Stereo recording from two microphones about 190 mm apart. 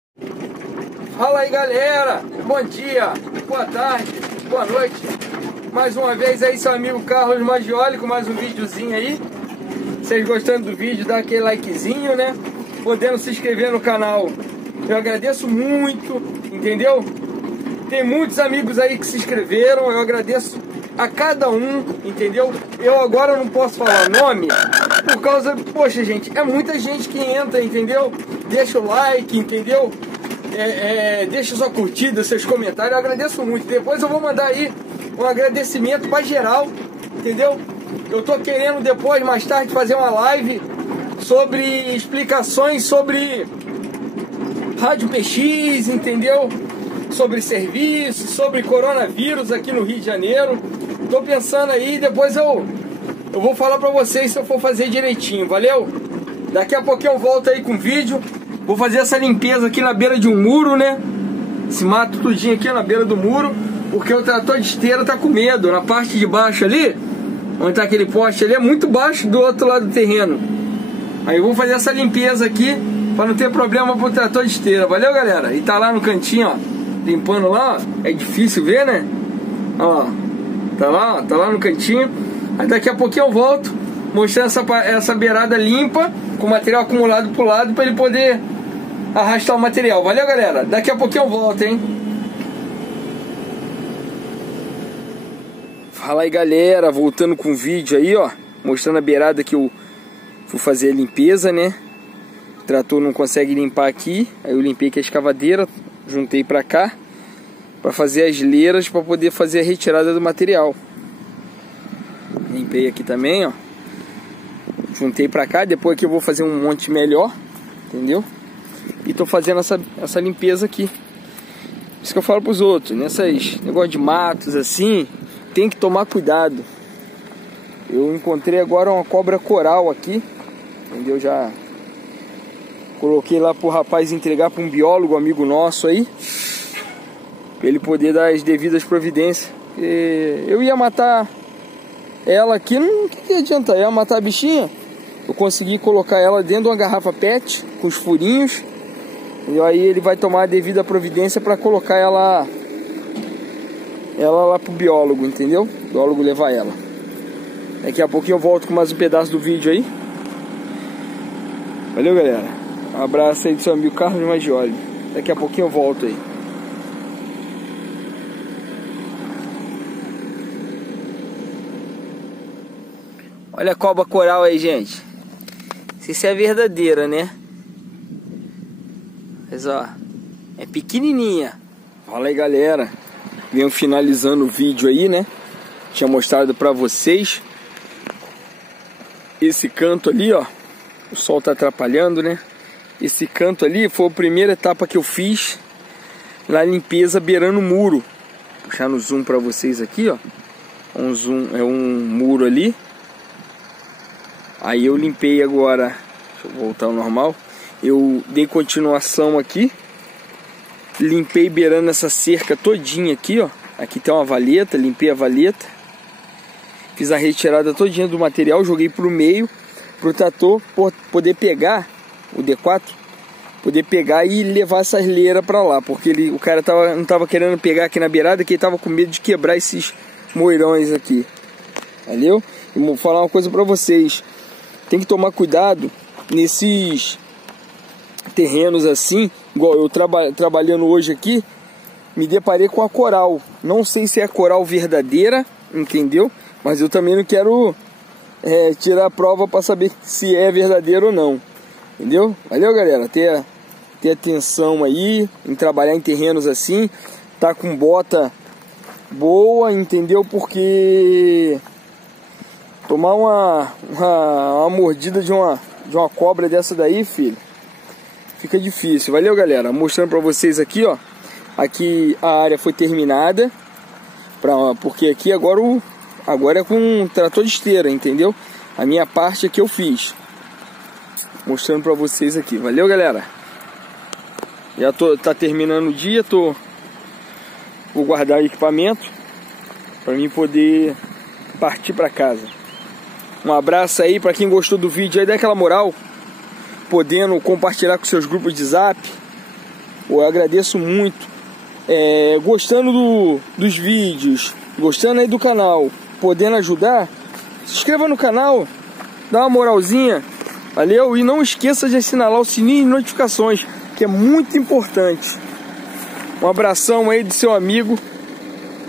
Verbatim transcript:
Fala aí, galera, bom dia, boa tarde, boa noite. Mais uma vez aí seu amigo Carlos Maggioli com mais um videozinho aí. Vocês gostando do vídeo, dá aquele likezinho, né? Podendo se inscrever no canal, eu agradeço muito, entendeu? Tem muitos amigos aí que se inscreveram, eu agradeço a cada um, entendeu? Eu agora não posso falar nome, por causa, poxa gente, é muita gente que entra, entendeu? Deixa o like, entendeu? É, é, deixa sua curtida, seus comentários, eu agradeço muito. Depois eu vou mandar aí um agradecimento pra geral, entendeu? Eu tô querendo depois, mais tarde, fazer uma live sobre explicações sobre Rádio P X, entendeu? Sobre serviço, sobre coronavírus aqui no Rio de Janeiro. Tô pensando aí, depois eu, eu vou falar pra vocês se eu for fazer direitinho, valeu? Daqui a pouquinho eu volto aí com o vídeo. Vou fazer essa limpeza aqui na beira de um muro, né? Esse mato tudinho aqui na beira do muro, porque o trator de esteira tá com medo. Na parte de baixo ali, onde tá aquele poste ali, é muito baixo do outro lado do terreno. Aí eu vou fazer essa limpeza aqui pra não ter problema pro trator de esteira. Valeu, galera? E tá lá no cantinho, ó, limpando lá, ó. É difícil ver, né? Ó, tá lá, ó, tá lá no cantinho. Aí daqui a pouquinho eu volto mostrando essa, essa beirada limpa, com material acumulado pro lado, pra ele poder arrastar o material. Valeu, galera? Daqui a pouquinho eu volto, hein? Fala aí, galera, voltando com o vídeo aí, ó, mostrando a beirada que eu fui fazer a limpeza, né? O trator não consegue limpar aqui, aí eu limpei com a escavadeira, juntei pra cá pra fazer as leiras, pra poder fazer a retirada do material. Limpei aqui também, ó, juntei pra cá. Depois aqui eu vou fazer um monte melhor, entendeu? E tô fazendo essa, essa limpeza aqui. Isso que eu falo pros outros, nessas negócio de matos assim, tem que tomar cuidado. Eu encontrei agora uma cobra coral aqui, entendeu? Já coloquei lá pro rapaz entregar para um biólogo amigo nosso aí, pra ele poder dar as devidas providências. E eu ia matar ela aqui, não que, que adianta, eu ia matar a bichinha. Eu consegui colocar ela dentro de uma garrafa pet com os furinhos, e aí ele vai tomar a devida providência para colocar ela ela lá pro biólogo, entendeu? O biólogo levar ela. Daqui a pouquinho eu volto com mais um pedaço do vídeo aí. Valeu, galera. Um abraço aí do seu amigo Carlos Maggioli. Daqui a pouquinho eu volto aí. Olha a cobra coral aí, gente. Isso é verdadeira, né? Mas ó, é pequenininha. Fala aí, galera. Venho finalizando o vídeo aí, né? Tinha mostrado pra vocês esse canto ali, ó. O sol tá atrapalhando, né? Esse canto ali foi a primeira etapa que eu fiz na limpeza beirando o muro. Vou puxar no zoom pra vocês aqui, ó. Um zoom, é um muro ali. Aí eu limpei agora. Deixa eu voltar ao normal. Eu dei continuação aqui. Limpei beirando essa cerca todinha aqui, ó. Aqui tem uma valeta, limpei a valeta. Fiz a retirada todinha do material, joguei pro meio, pro trator poder pegar, o D quatro, poder pegar e levar essas leiras pra lá. Porque ele, o cara tava, não tava querendo pegar aqui na beirada, que ele tava com medo de quebrar esses moirões aqui. Valeu? E vou falar uma coisa pra vocês. Tem que tomar cuidado nesses terrenos assim, igual eu traba trabalhando hoje aqui, me deparei com a coral. Não sei se é a coral verdadeira, entendeu? Mas eu também não quero é, tirar a prova para saber se é verdadeiro ou não, entendeu? Valeu, galera, ter, ter atenção aí em trabalhar em terrenos assim, tá com bota boa, entendeu? Porque tomar uma, uma, uma mordida de uma, de uma cobra dessa daí, filho, fica difícil. Valeu, galera. Mostrando pra vocês aqui, ó. Aqui a área foi terminada. Pra, porque aqui agora, o, agora é com um trator de esteira, entendeu? A minha parte aqui eu fiz. Mostrando pra vocês aqui. Valeu, galera. Já tô, tá terminando o dia. Tô, vou guardar o equipamento pra mim poder partir pra casa. Um abraço aí pra quem gostou do vídeo aí. Dá aquela moral, podendo compartilhar com seus grupos de zap. Eu agradeço muito. É, gostando do, dos vídeos, gostando aí do canal, podendo ajudar, se inscreva no canal, dá uma moralzinha, valeu? E não esqueça de assinalar o sininho de notificações, que é muito importante. Um abração aí de seu amigo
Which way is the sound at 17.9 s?
10° right (ahead or behind).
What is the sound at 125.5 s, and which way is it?
Speech, centre (ahead or behind).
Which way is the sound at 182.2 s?
10° right (ahead or behind).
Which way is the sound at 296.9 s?
15° right (ahead or behind).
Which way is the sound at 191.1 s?
10° left (ahead or behind).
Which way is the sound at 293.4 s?
Centre (ahead or behind).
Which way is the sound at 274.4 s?
20° right (ahead or behind).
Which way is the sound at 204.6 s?
Centre (ahead or behind).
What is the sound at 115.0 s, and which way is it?
Speech, 10° right (ahead or behind).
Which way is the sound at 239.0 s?
30° right (ahead or behind).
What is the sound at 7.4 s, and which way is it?
A man's voice, centre (ahead or behind).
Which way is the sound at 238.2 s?
15° right (ahead or behind).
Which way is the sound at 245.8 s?
10° right (ahead or behind).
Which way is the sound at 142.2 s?
15° right (ahead or behind).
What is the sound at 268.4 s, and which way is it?
Speech, 20° right (ahead or behind).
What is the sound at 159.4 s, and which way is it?
Speech, 10° right (ahead or behind).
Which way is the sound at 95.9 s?
Centre (ahead or behind).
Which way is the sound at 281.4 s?
20° right (ahead or behind).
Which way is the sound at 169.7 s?
50° left (ahead or behind).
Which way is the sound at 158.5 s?
Centre (ahead or behind).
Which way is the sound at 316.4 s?
5° left (ahead or behind).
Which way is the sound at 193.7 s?
5° right (ahead or behind).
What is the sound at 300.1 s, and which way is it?
Speech, 20° right (ahead or behind).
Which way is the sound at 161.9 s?
Centre (ahead or behind).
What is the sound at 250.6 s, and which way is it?
Speech, 20° right (ahead or behind).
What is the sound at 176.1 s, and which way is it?
A man's voice, centre (ahead or behind).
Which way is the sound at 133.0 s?
5° right (ahead or behind).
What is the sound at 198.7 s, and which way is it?
Speech, 10° left (ahead or behind).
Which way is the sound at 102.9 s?
15° right (ahead or behind).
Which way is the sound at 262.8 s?
15° right (ahead or behind).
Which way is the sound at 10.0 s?
10° right (ahead or behind).